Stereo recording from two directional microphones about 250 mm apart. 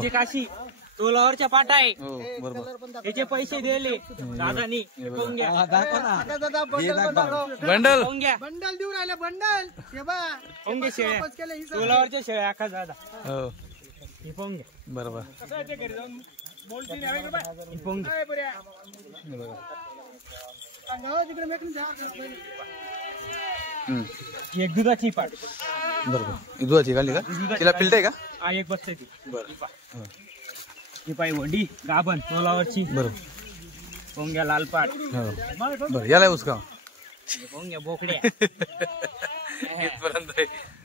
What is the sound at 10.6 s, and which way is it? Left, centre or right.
Speech, right.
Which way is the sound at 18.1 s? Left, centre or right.
Centre.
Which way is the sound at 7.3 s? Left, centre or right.
Centre.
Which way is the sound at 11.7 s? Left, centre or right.
Right.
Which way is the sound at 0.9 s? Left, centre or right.
Right.